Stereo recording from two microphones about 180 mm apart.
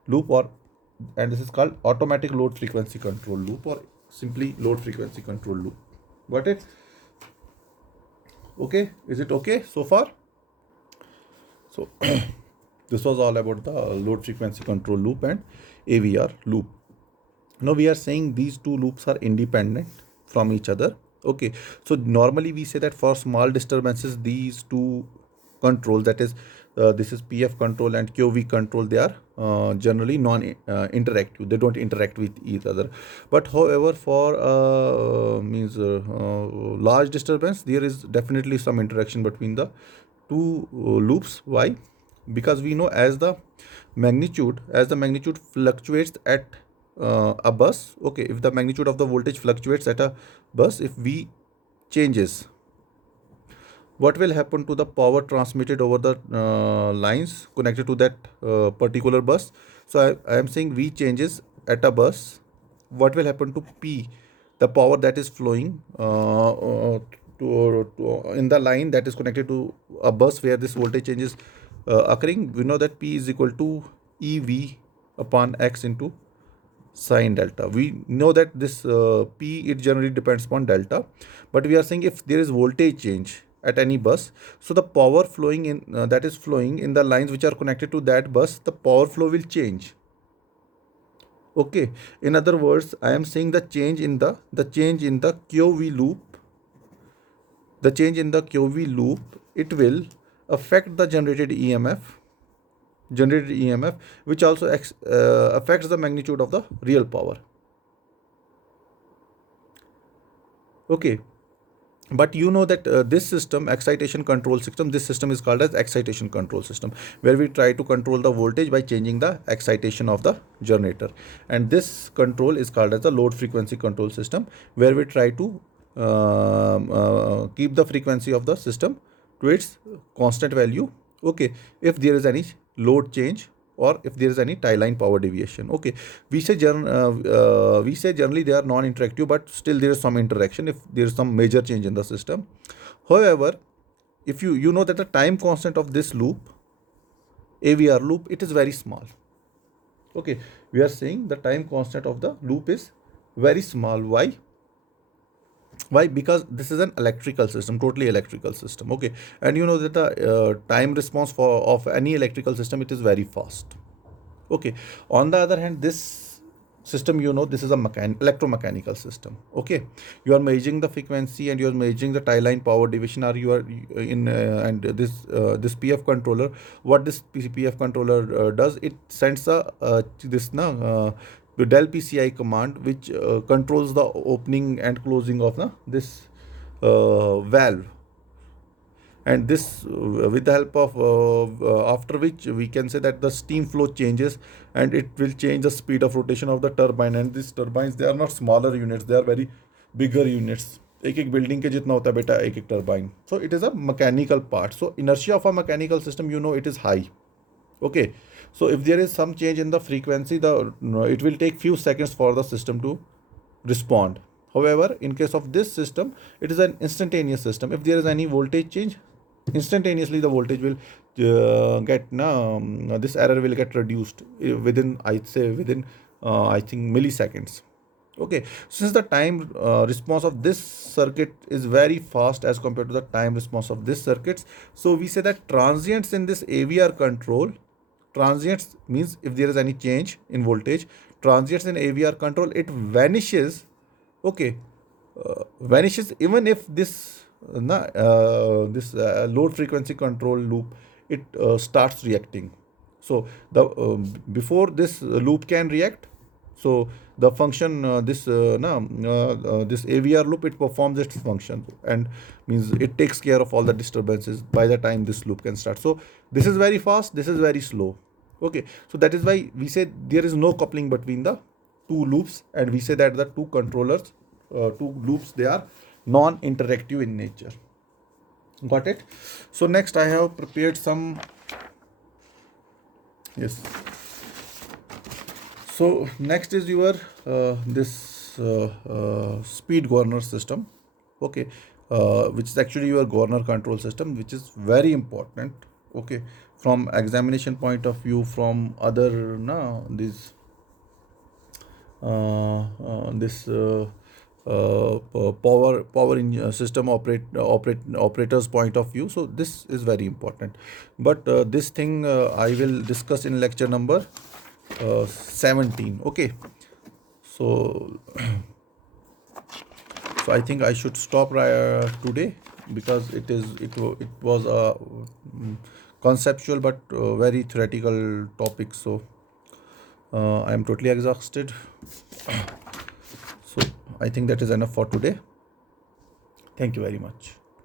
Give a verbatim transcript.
loop, or and this is called automatic load frequency control loop, or simply load frequency control loop. Got it? Okay, is it okay so far? So this was all about the load frequency control loop and A V R loop. Now we are saying these two loops are independent from each other. Okay, so normally we say that for small disturbances, these two controls, that is uh, this is P F control and Q V control, they are uh, generally non uh, interactive, they don't interact with each other. But however, for uh, means uh, uh, large disturbance, there is definitely some interaction between the two uh, loops. Why? Because we know as the magnitude as the magnitude fluctuates at uh, a bus. Okay, if the magnitude of the voltage fluctuates at a bus, if V changes, what will happen to the power transmitted over the uh, lines connected to that uh, particular bus? So I, I am saying V changes at a bus. What will happen to P, the power that is flowing uh, uh, to, to in the line that is connected to a bus where this voltage change is uh, occurring? We know that P is equal to E V upon X into sine delta. We know that this uh, P, it generally depends upon delta, but we are saying if there is voltage change at any bus, so the power flowing in uh, that is flowing in the lines which are connected to that bus, the power flow will change. Okay, in other words, I am saying the change in the the change in the Q V loop, the change in the Q V loop, it will affect the generated E M F, generated E M F, which also ex, uh, affects the magnitude of the real power. Okay. But you know that uh, this system, excitation control system, this system is called as excitation control system, where we try to control the voltage by changing the excitation of the generator. And this control is called as the load frequency control system, where we try to uh, uh, keep the frequency of the system to its constant value. Okay, if there is any load change or if there is any tie line power deviation. Okay, we say gen uh, uh, we say generally they are non-interactive, but still there is some interaction if there is some major change in the system. However, if you you know that the time constant of this loop, A V R loop, it is very small. Okay, we are saying the time constant of the loop is very small. Why? Why? Because this is an electrical system, totally electrical system. Okay, and you know that the uh, time response for of any electrical system, it is very fast. Okay, on the other hand, this system, you know, this is a mechan electromechanical system. Okay, you are measuring the frequency and you are measuring the tie line power deviation, or you are in uh, and this uh, this P F controller, what this P F controller uh, does, it sends a uh, this na uh, the del P C I command, which uh, controls the opening and closing of the this uh, valve. and this uh, with the help of uh, uh, after which we can say that the steam flow changes, and it will change the speed of rotation of the turbine. And these turbines, they are not smaller units, they are very bigger units. एक एक building के जितना होता है बेटा एक एक turbine. So it is a mechanical part. So inertia of a mechanical system, you know, it is high. Okay, so if there is some change in the frequency, the it will take few seconds for the system to respond. However, in case of this system, it is an instantaneous system. If there is any voltage change, instantaneously the voltage will uh, get no, um, this error will get reduced within, I'd say within uh, I think milliseconds. Okay, since the time uh, response of this circuit is very fast as compared to the time response of this circuits, so we say that transients in this A V R control, transients means if there is any change in voltage, transients in A V R control, it vanishes. Okay, uh, vanishes even if this uh, na, uh, this uh, load frequency control loop, it uh, starts reacting. So the uh, before this loop can react, so the function uh, this uh, na, uh, uh, this A V R loop, it performs its function and means it takes care of all the disturbances by the time this loop can start. So this is very fast, this is very slow. Okay, so that is why we say there is no coupling between the two loops, and we say that the two controllers, uh, two loops, they are non-interactive in nature. Got it? So next I have prepared some, yes. So next is your uh, this uh, uh, speed governor system. Okay, uh, which is actually your governor control system, which is very important. Okay, from examination point of view, from other no these uh, uh, this uh, uh, power power in system operate operate operators point of view. So this is very important. But uh, this thing uh, I will discuss in lecture number uh, seventeen. Okay, so so I think I should stop uh, today, because it is it it was a um, conceptual but uh, very theoretical topic. So uh, I am totally exhausted. So I think that is enough for today. Thank you very much.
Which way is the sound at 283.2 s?
50° right (ahead or behind).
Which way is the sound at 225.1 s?
55° right (ahead or behind).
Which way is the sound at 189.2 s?
60° right (ahead or behind).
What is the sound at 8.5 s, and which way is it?
Speech, 70° right (ahead or behind).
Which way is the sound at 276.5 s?
50° right (ahead or behind).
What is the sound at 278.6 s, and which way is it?
Speech, 60° right (ahead or behind).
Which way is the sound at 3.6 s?
70° right (ahead or behind).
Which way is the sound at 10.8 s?
40° right (ahead or behind).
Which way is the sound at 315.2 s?
60° right (ahead or behind).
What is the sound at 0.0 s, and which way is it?
Speech, 45° right (ahead or behind).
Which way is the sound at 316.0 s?
60° right (ahead or behind).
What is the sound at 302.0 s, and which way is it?
Speech, 55° right (ahead or behind).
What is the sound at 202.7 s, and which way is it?
Speech, 50° right (ahead or behind).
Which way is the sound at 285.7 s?
65° right (ahead or behind).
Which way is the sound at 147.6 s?
60° right (ahead or behind).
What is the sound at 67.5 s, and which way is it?
Speech, 60° right (ahead or behind).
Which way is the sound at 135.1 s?
60° right (ahead or behind).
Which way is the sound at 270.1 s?
50° right (ahead or behind).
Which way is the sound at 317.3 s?
60° right (ahead or behind).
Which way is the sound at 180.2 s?
55° right (ahead or behind).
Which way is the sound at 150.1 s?
65° right (ahead or behind).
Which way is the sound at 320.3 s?
65° right (ahead or behind).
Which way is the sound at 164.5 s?
55° right (ahead or behind).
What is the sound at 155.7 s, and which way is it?
Speech, 60° right (ahead or behind).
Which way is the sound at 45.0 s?
65° right (ahead or behind).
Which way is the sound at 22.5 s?
55° right (ahead or behind).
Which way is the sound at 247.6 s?
55° right (ahead or behind).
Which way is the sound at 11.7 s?
45° right (ahead or behind).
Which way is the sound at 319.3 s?
Centre (ahead or behind).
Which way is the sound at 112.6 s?
60° right (ahead or behind).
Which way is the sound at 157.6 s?
60° right (ahead or behind).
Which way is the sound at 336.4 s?
50° right (ahead or behind).